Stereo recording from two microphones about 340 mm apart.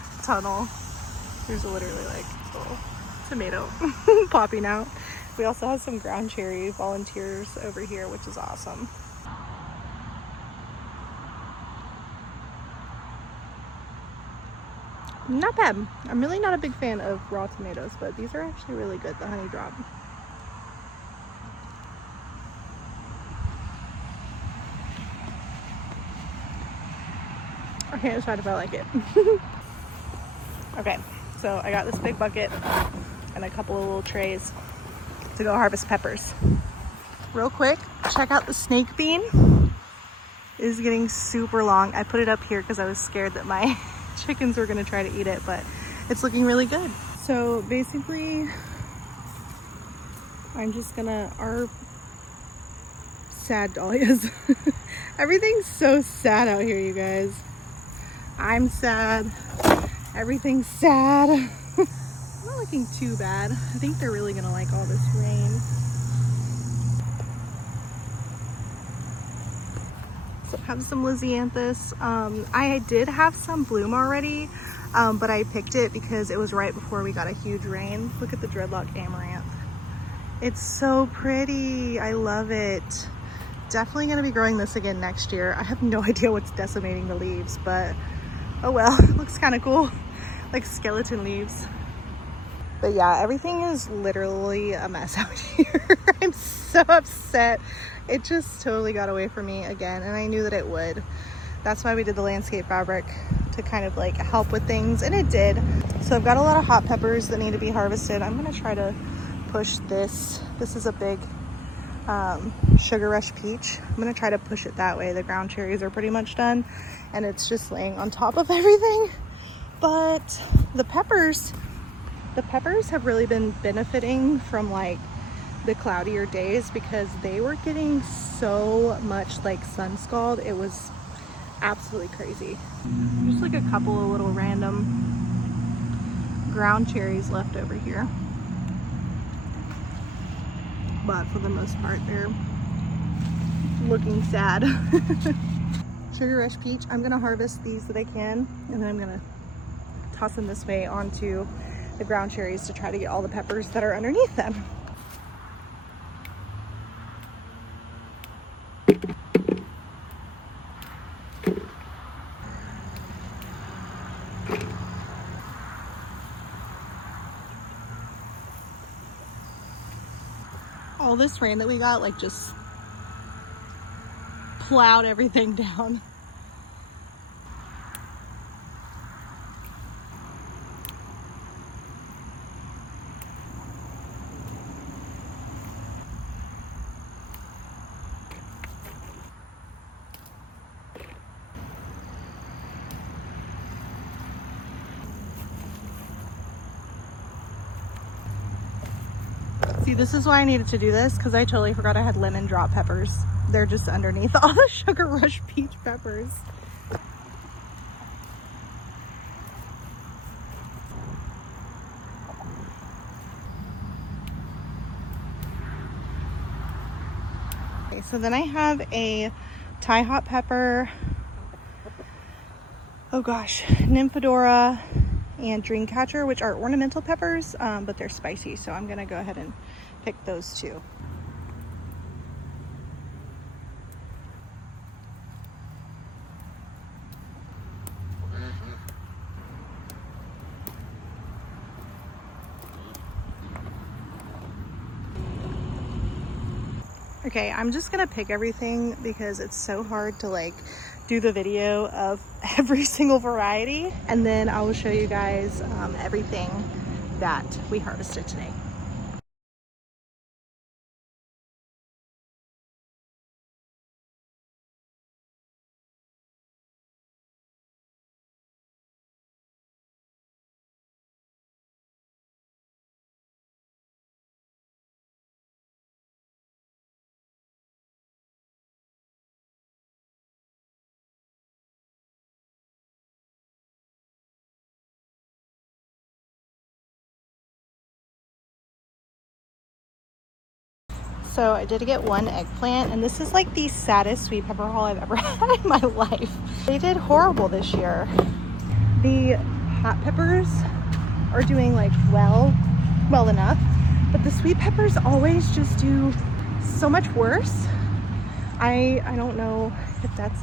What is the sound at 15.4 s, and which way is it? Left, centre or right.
Speech, centre.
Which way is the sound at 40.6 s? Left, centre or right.
Centre.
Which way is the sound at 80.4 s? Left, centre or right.
Centre.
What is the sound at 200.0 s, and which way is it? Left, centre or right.
Speech, centre.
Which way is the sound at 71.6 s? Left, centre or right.
Centre.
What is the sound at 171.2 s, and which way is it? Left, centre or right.
Speech, centre.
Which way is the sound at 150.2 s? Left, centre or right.
Centre.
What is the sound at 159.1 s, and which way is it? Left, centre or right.
Hands, centre.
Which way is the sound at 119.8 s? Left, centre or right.
Centre.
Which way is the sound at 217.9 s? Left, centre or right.
Centre.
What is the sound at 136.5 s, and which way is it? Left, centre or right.
Speech, centre.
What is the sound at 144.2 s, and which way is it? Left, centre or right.
Speech, centre.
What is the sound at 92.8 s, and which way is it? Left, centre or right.
Speech, centre.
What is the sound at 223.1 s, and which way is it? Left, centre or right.
Speech, centre.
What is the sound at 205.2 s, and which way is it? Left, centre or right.
Speech, left.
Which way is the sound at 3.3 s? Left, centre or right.
Centre.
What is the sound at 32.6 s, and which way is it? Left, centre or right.
Speech, centre.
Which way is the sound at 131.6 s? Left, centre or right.
Centre.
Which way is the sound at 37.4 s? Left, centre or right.
Centre.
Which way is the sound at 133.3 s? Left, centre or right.
Centre.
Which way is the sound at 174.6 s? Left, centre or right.
Centre.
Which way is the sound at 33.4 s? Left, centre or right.
Centre.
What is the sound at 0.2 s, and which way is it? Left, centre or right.
Speech, centre.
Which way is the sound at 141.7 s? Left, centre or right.
Centre.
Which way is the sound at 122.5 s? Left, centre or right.
Centre.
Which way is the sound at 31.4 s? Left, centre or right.
Centre.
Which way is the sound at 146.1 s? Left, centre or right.
Centre.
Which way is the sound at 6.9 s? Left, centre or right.
Centre.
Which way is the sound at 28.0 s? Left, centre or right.
Centre.